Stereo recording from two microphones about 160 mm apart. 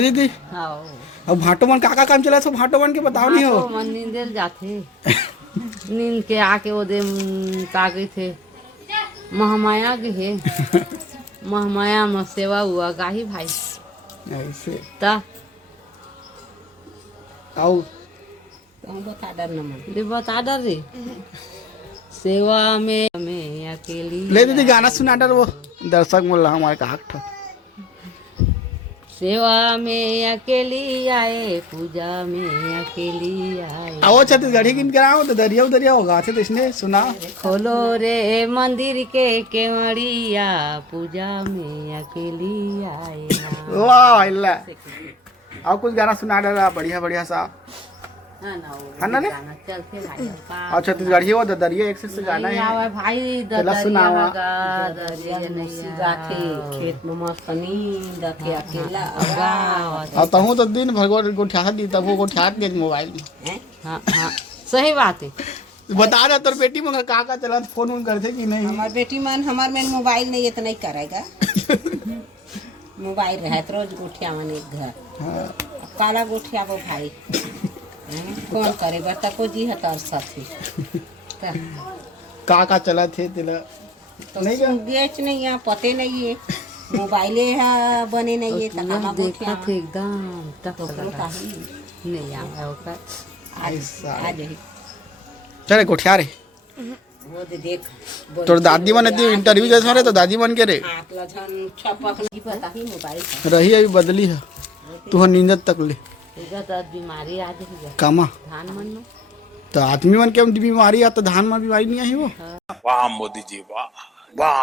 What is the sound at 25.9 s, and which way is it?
Speech, 50° left (ahead or behind).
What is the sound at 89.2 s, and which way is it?
Speech, 15° left (ahead or behind).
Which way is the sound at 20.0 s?
15° left (ahead or behind).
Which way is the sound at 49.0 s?
Centre (ahead or behind).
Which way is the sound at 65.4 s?
40° left (ahead or behind).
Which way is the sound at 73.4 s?
35° right (ahead or behind).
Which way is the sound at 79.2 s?
50° right (ahead or behind).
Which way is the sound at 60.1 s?
30° left (ahead or behind).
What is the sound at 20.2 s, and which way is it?
Speech, 30° left (ahead or behind).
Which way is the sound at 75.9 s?
55° right (ahead or behind).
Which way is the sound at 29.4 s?
40° right (ahead or behind).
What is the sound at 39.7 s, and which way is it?
Speech, 60° right (ahead or behind).